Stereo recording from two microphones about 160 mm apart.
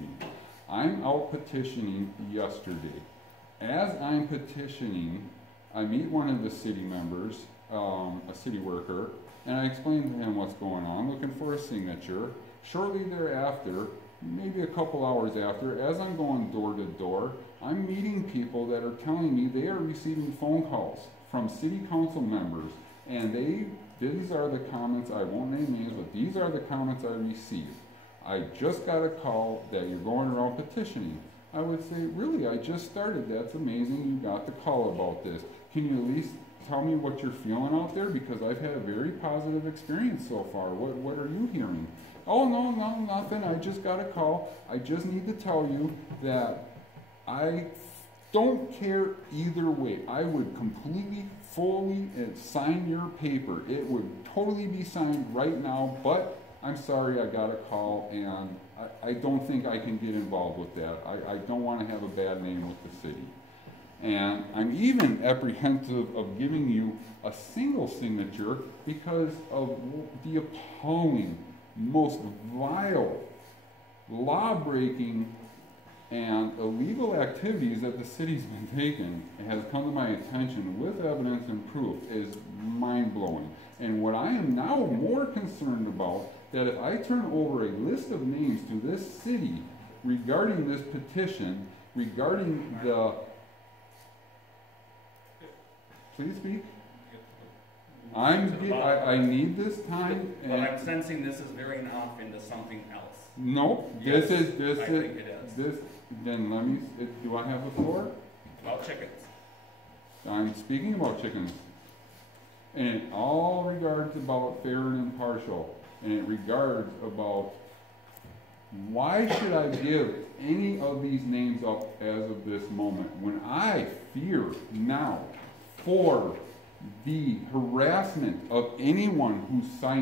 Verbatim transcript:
I'm out petitioning yesterday. As I'm petitioning, I meet one of the city members, um, a city worker, and I explain to him what's going on, looking for a signature. Shortly thereafter, maybe a couple hours after, as I'm going door to door, I'm meeting people that are telling me they are receiving phone calls from city council members, and they, these are the comments, I won't name names, but these are the comments I received. I just got a call that you're going around petitioning. I would say, really, I just started. That's amazing. You got the call about this. Can you at least tell me what you're feeling out there? Because I've had a very positive experience so far. What, what are you hearing? Oh, no, no, nothing. I just got a call. I just need to tell you that I don't care either way. I would completely, fully sign your paper. It would totally be signed right now, but I'm sorry, I got a call, and I, I don't think I can get involved with that. I, I don't want to have a bad name with the city. And I'm even apprehensive of giving you a single signature because of the appalling, most vile, law-breaking, and illegal activities that the city's been taking has come to my attention with evidence and proof is mind-blowing. And what I am now more concerned about, that if I turn over a list of names to this city regarding this petition, regarding the... Please speak. I'm, I, I need this time. But and I'm sensing this is veering off into something else. No, yes, this is, this I is, think it is. This, then let me, do I have the floor? About chickens. I'm speaking about chickens. And in all regards about fair and impartial, and in regards about why should I give any of these names up as of this moment when I fear now for the harassment of anyone who signs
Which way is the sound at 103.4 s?
40° left (ahead or behind).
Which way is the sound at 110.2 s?
40° left (ahead or behind).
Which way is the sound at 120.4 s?
40° left (ahead or behind).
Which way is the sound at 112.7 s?
40° left (ahead or behind).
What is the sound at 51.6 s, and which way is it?
Speech, 40° left (ahead or behind).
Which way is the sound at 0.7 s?
40° left (ahead or behind).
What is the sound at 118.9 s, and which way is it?
A man's voice, 45° left (ahead or behind).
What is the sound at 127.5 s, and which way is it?
A man's voice, 40° left (ahead or behind).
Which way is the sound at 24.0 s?
40° left (ahead or behind).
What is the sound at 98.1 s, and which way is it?
A man's voice, 40° left (ahead or behind).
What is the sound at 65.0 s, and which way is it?
Speech, 45° left (ahead or behind).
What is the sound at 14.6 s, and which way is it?
Speech, 40° left (ahead or behind).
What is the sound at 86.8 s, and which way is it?
A man's voice, 40° left (ahead or behind).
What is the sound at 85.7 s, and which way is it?
Speech, 45° left (ahead or behind).